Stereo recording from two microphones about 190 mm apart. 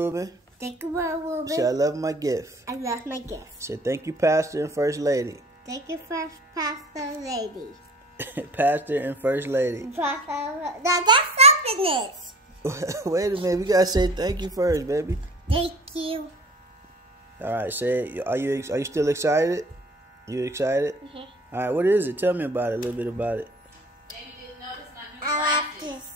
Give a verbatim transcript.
Ruben. Thank you, Mom Ruben. Say I love my gift. I love my gift. Say thank you, Pastor and First Lady. Thank you, First Pastor Lady. Pastor and First Lady. Pastor, now that's something else. Wait a minute, we gotta say thank you first, baby. Thank you. All right, say it. Are you are you still excited? You excited? Mm-hmm. All right, what is it? Tell me about it. A little bit about it. Maybe you didn't notice my new I like this.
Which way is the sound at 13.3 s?
20° right (ahead or behind).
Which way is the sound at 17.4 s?
10° right (ahead or behind).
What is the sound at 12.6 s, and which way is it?
Speech, 15° right (ahead or behind).